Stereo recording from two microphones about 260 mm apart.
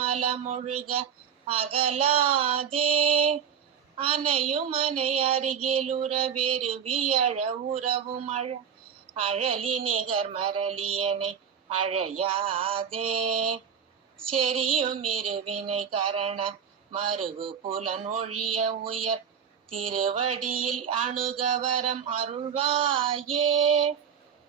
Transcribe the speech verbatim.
காலமொழுக அகலாதே அனையுமனை அருகிலுற வெறுவியழ உறவும் அழ அழலி நிகர் மரலியனை அழையாதே செரியும் இருவினை கரண மருவு புலன் ஒழிய உயர் திருவடியில் அணுகவரம் அருள்வாயே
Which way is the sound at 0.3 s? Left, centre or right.
Right.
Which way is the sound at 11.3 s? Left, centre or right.
Right.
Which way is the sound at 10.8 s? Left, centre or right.
Right.